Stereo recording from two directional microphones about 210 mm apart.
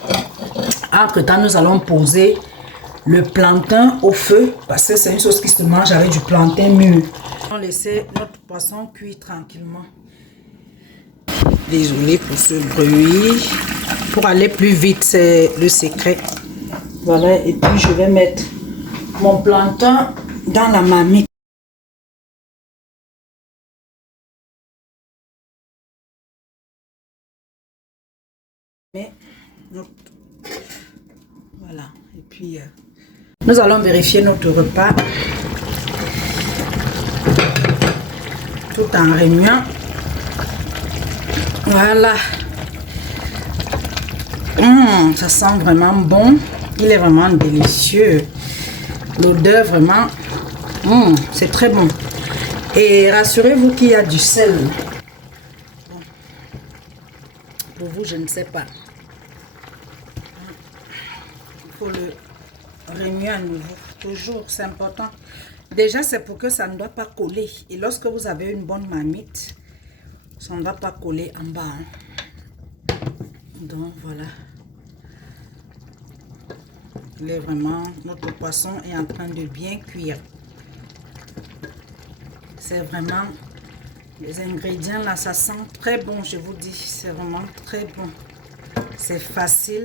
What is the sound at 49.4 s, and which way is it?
A woman's voice, 50° right (ahead or behind).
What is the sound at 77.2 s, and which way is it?
Speech, 55° right (ahead or behind).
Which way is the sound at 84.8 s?
50° right (ahead or behind).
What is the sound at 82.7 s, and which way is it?
Speech, 50° right (ahead or behind).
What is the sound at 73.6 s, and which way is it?
Speech, 50° right (ahead or behind).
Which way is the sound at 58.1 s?
50° right (ahead or behind).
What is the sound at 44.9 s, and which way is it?
A woman's voice, 50° right (ahead or behind).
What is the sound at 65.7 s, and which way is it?
A woman's voice, 50° right (ahead or behind).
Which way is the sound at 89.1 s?
55° right (ahead or behind).